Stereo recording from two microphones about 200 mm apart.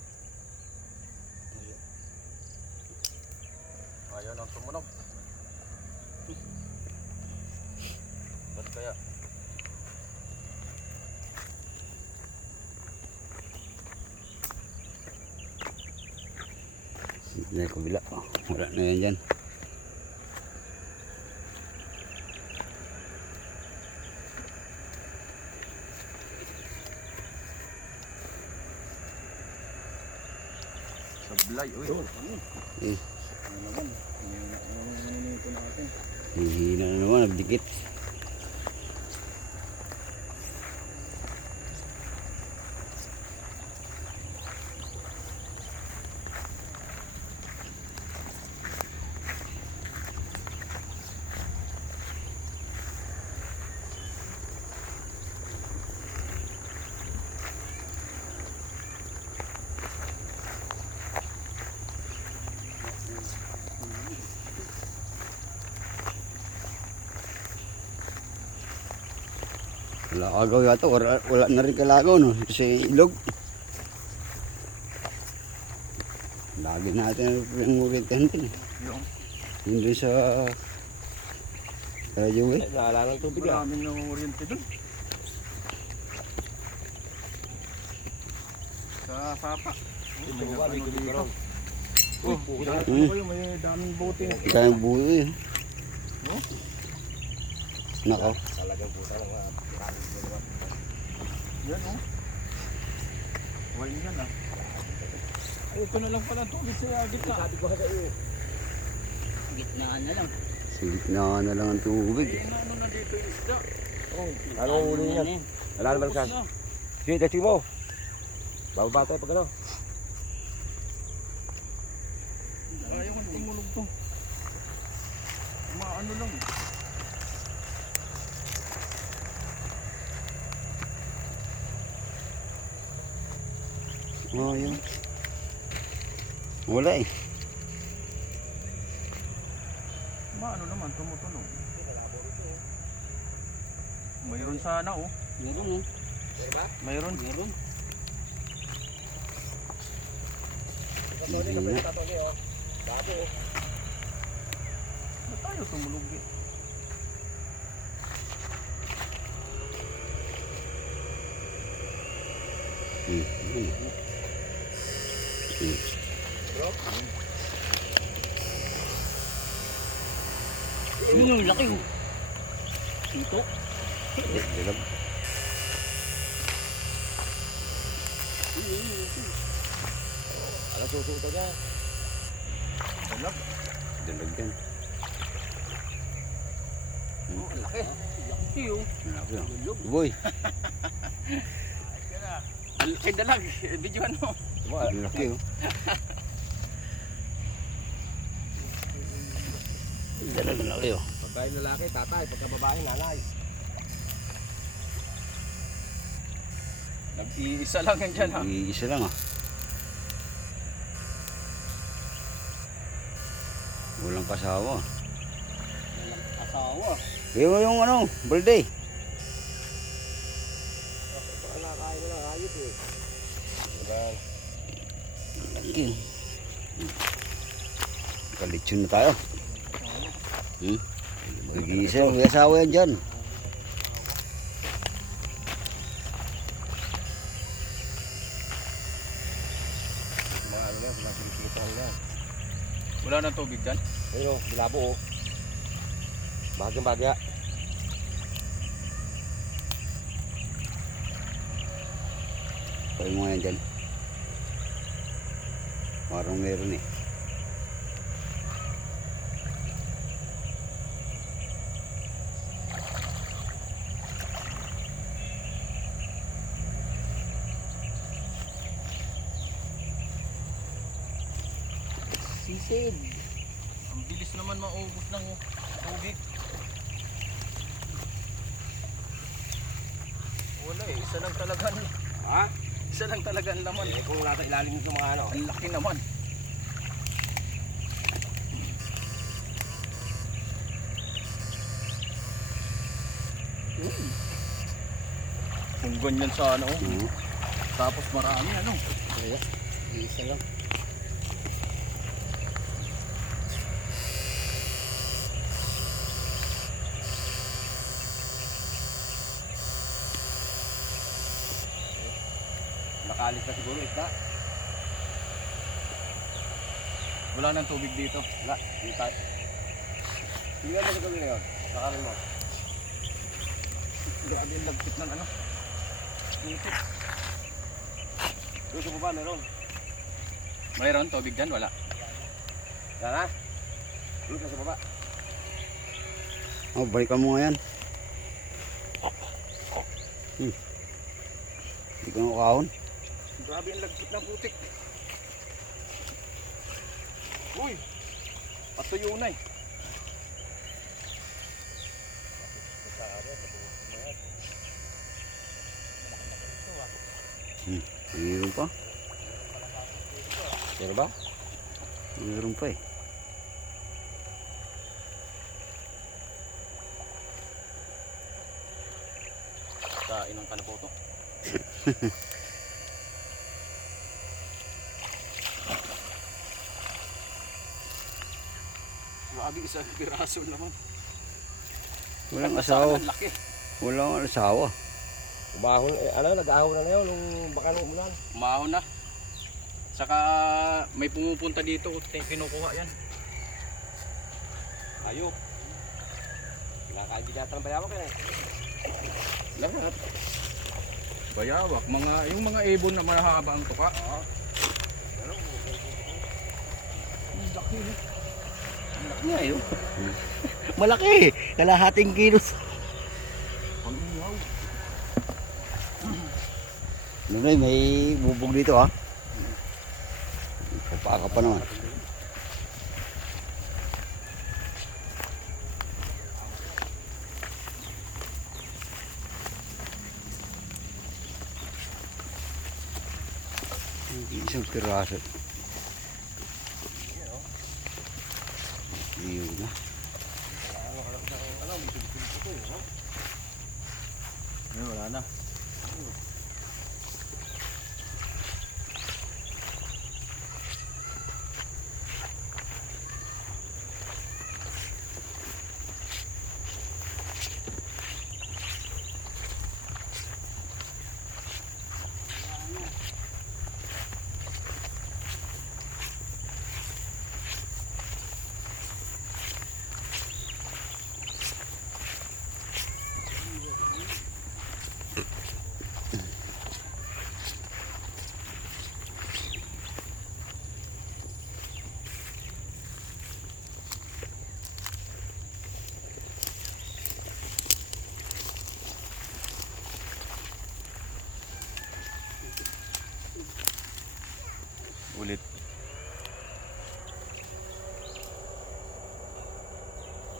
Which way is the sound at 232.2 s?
15° right (ahead or behind).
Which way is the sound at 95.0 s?
25° right (ahead or behind).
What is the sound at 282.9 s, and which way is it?
Speech, 15° right (ahead or behind).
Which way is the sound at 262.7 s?
20° right (ahead or behind).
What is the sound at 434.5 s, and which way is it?
Speech, 5° right (ahead or behind).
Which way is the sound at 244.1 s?
50° right (ahead or behind).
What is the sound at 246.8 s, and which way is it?
Speech, 25° right (ahead or behind).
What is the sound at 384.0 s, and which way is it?
Speech, 10° right (ahead or behind).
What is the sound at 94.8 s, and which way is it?
Speech, 40° right (ahead or behind).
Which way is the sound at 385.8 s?
35° left (ahead or behind).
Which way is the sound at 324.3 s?
45° left (ahead or behind).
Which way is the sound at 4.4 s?
5° right (ahead or behind).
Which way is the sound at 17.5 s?
15° right (ahead or behind).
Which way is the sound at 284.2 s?
45° right (ahead or behind).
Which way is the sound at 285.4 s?
15° right (ahead or behind).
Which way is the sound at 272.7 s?
45° left (ahead or behind).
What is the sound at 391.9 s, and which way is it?
Speech, 40° right (ahead or behind).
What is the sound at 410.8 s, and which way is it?
Speech, 30° right (ahead or behind).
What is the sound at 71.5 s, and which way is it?
Speech, 25° right (ahead or behind).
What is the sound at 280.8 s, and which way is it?
Speech, 15° right (ahead or behind).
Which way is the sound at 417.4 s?
25° right (ahead or behind).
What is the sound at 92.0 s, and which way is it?
Clink, 45° left (ahead or behind).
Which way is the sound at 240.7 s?
20° right (ahead or behind).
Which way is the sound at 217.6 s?
10° right (ahead or behind).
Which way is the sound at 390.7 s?
55° right (ahead or behind).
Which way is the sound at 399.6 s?
55° right (ahead or behind).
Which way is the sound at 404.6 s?
35° right (ahead or behind).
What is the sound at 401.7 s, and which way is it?
Cricket, 55° right (ahead or behind).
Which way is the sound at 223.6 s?
40° left (ahead or behind).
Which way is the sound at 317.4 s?
30° right (ahead or behind).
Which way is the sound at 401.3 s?
55° right (ahead or behind).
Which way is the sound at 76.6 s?
35° right (ahead or behind).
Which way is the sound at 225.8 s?
30° right (ahead or behind).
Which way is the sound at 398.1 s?
45° right (ahead or behind).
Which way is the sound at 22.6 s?
40° left (ahead or behind).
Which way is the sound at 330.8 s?
55° right (ahead or behind).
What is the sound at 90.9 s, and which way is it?
Speech, 35° left (ahead or behind).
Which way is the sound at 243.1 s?
5° right (ahead or behind).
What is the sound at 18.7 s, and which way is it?
Speech, 35° right (ahead or behind).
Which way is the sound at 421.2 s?
50° right (ahead or behind).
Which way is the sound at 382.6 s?
35° right (ahead or behind).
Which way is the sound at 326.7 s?
5° right (ahead or behind).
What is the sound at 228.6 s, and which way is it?
Speech, 20° right (ahead or behind).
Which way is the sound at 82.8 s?
35° left (ahead or behind).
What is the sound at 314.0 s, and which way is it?
Speech, 10° right (ahead or behind).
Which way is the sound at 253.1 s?
15° right (ahead or behind).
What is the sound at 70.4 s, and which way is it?
Speech, 30° right (ahead or behind).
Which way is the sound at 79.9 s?
30° right (ahead or behind).